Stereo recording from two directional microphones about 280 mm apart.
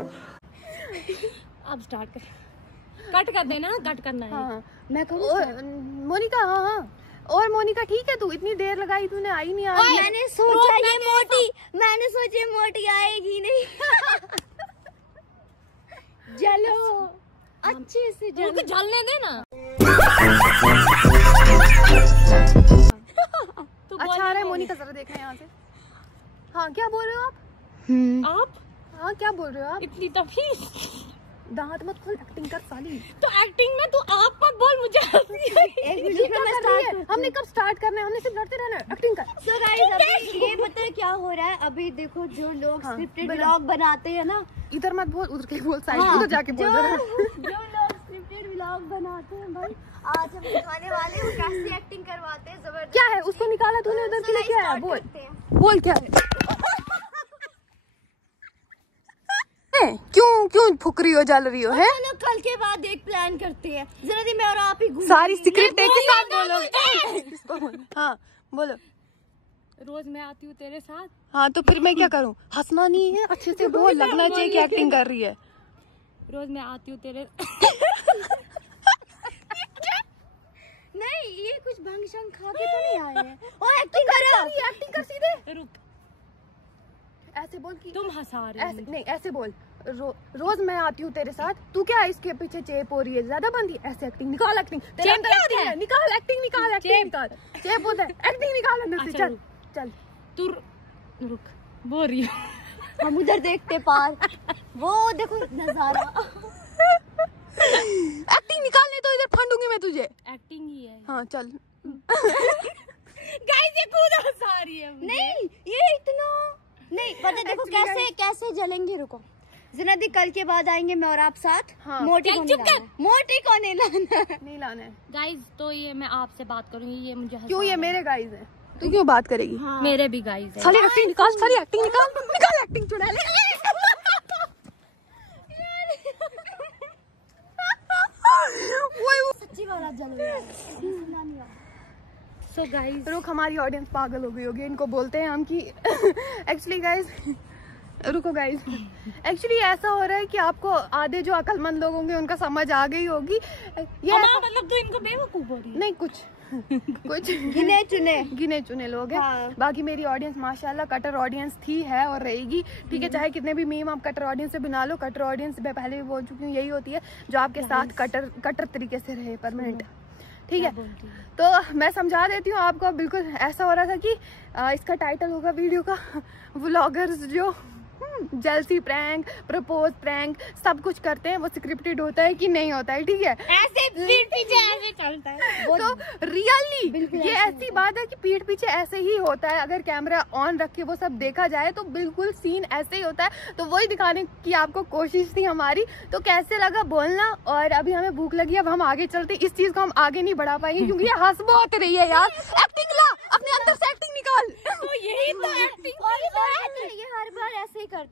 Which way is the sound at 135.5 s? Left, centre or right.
Left.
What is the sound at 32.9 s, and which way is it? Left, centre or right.
Speech, left.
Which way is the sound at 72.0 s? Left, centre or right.
Left.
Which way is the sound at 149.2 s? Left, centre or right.
Centre.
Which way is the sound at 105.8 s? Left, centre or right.
Right.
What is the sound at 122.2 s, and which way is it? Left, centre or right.
A woman's voice, left.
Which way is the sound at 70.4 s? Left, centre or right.
Centre.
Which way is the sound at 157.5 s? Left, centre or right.
Left.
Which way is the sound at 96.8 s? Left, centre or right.
Left.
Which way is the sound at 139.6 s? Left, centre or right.
Centre.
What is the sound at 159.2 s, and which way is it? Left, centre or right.
A woman's voice, left.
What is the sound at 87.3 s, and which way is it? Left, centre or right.
Speech, centre.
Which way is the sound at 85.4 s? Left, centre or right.
Left.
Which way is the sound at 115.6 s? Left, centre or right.
Left.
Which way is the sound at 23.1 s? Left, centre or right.
Centre.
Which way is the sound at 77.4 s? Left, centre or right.
Left.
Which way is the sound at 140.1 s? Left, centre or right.
Centre.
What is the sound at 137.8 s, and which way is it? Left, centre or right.
Wail, centre.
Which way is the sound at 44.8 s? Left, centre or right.
Centre.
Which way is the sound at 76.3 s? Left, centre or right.
Centre.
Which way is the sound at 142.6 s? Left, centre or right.
Left.